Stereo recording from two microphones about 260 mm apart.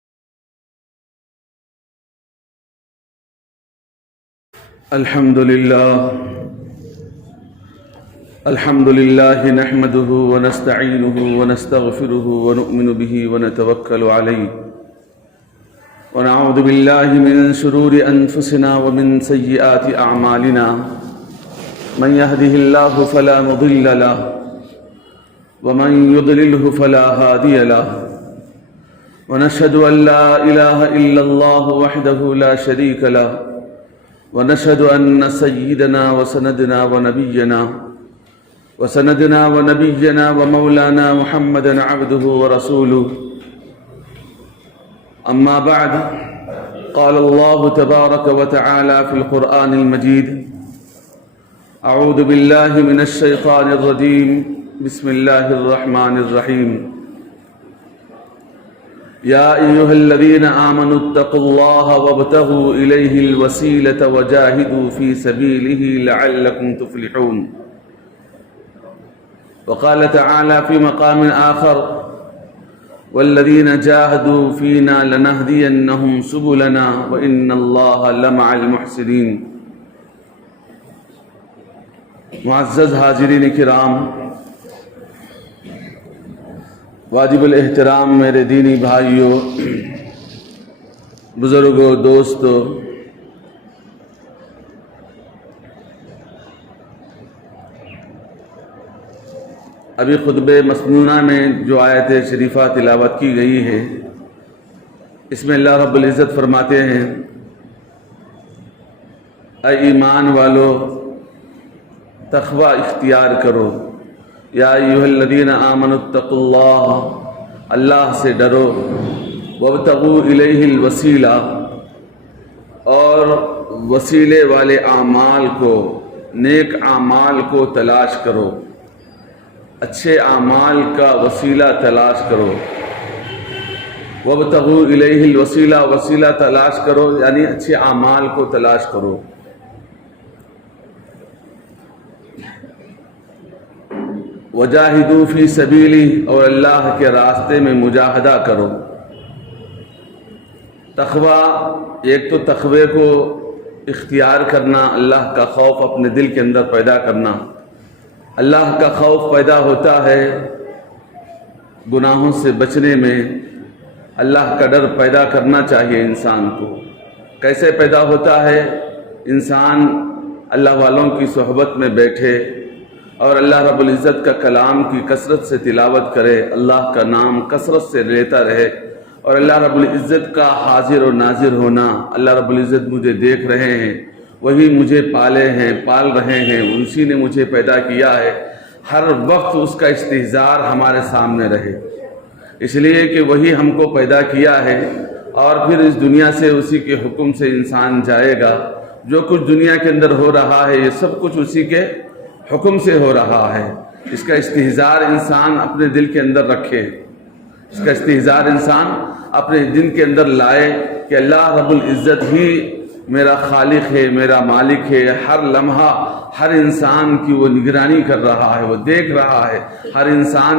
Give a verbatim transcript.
الحمد لله الحمد لله نحمده ونستعينه ونستغفره ونؤمن به ونتوكل عليه ونعوذ بالله من شرور أنفسنا ومن سيئات أعمالنا من يهده الله فلا مضل له ومن يضلله فلا هادي له ونشهد أن لا إله إلا الله وحده لا شريك له ونشهد أن سيدنا وسندنا ونبينا وسندنا ونبينا ومولانا محمدا عبده ورسوله أما بعد قال الله تبارك وتعالى في القرآن المجيد أعوذ بالله من الشيطان الرجيم بسم الله الرحمن الرحيم يا أيها الذين آمنوا اتقوا الله وابتغوا إليه الوسيلة وجاهدوا في سبيله لعلكم تفلحون وقال تعالى في مقام آخر والذين جاهدوا فينا لنهدينهم سبلنا وإن الله لمع المحسنين معزز حاضرین کرام वाजिब एहतराम मेरे दीनी भाइयों बुजुर्गों दोस्तों अभी खुतबे मसनूना में जो आयत शरीफा तिलावत की गई है इसमें अल्लाह रब्बुल इज़्ज़त फरमाते हैं ऐ ईमान वालो तक़वा इख्तियार करो या अय्युहल्लज़ीना आमनुत्तक़ुल्लाह अल्लाह से डरो वब्तगू इलैहिल वसीला और वसीले वाले आमाल को नेक आमाल को तलाश करो अच्छे आमाल का वसीला तलाश करो वब्तगू इलैहिल वसीला वसीला तलाश करो यानी अच्छे आमाल को तलाश करो। वजाहिदू फी सबीली और अल्लाह के रास्ते में मुजाहदा करो। तक़वा एक तो तक़वे को इख्तियार करना अल्लाह का खौफ अपने दिल के अंदर पैदा करना। अल्लाह का खौफ पैदा होता है गुनाहों से बचने में अल्लाह का डर पैदा करना चाहिए इंसान को। कैसे पैदा होता है? इंसान अल्लाह वालों की सोहबत में बैठे और अल्लाह रब्बुल इज़्ज़त का कलाम की कसरत से तिलावत करे अल्लाह का नाम कसरत से लेता रहे और अल्लाह रब्बुल इज़्ज़त का हाजिर और नाजिर होना अल्लाह रब्बुल इज़्ज़त मुझे देख रहे हैं वही मुझे पाले हैं पाल रहे हैं उसी ने मुझे पैदा किया है हर वक्त उसका इस्तिहज़ार हमारे सामने रहे इसलिए कि वही हमको पैदा किया है और फिर इस दुनिया से उसी के हुक्म से इंसान जाएगा। जो कुछ दुनिया के अंदर हो रहा है ये सब कुछ उसी के हुक्म से हो रहा है। इसका इस्तिहज़ार इंसान अपने दिल के अंदर रखे इसका इस्तिहज़ार इंसान अपने दिल के अंदर लाए कि अल्लाह रब्बुल इज़्ज़त ही मेरा खालिक है मेरा मालिक है। हर लम्हा हर इंसान की वो निगरानी कर रहा है वो देख रहा है हर इंसान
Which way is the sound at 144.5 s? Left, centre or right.
Left.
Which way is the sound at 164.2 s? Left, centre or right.
Left.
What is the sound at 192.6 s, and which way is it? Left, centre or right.
A man's voice, left.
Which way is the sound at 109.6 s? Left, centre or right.
Left.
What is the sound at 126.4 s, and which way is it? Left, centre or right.
A man's voice, left.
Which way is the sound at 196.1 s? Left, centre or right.
Left.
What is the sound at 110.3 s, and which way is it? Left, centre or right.
A man's voice, left.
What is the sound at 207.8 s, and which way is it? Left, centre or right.
A man's voice, left.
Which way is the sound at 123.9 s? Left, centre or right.
Left.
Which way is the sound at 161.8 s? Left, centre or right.
Left.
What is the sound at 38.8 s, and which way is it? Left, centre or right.
A man's voice, left.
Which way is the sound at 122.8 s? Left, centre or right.
Left.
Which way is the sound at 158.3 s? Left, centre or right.
Left.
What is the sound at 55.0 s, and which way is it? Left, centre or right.
Mantra, left.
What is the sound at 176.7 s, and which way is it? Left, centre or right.
A man's voice, left.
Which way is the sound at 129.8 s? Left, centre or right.
Left.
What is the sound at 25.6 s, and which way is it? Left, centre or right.
A man's voice, left.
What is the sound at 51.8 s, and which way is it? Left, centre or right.
Mantra, left.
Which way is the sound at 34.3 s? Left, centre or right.
Left.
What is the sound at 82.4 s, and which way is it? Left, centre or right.
Mantra, left.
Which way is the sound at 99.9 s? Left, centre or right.
Left.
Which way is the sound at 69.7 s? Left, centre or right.
Left.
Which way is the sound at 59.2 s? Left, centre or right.
Left.